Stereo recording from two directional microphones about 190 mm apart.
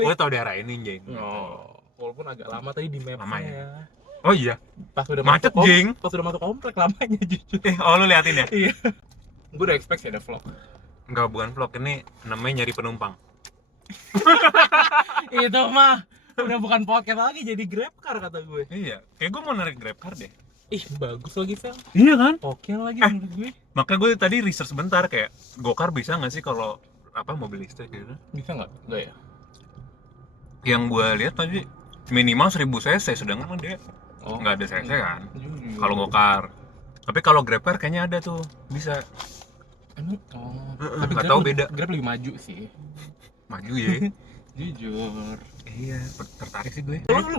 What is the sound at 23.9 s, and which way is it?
Speech, 5° left (ahead or behind).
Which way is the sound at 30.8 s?
5° left (ahead or behind).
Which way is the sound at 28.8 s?
20° right (ahead or behind).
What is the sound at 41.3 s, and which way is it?
Speech, centre (ahead or behind).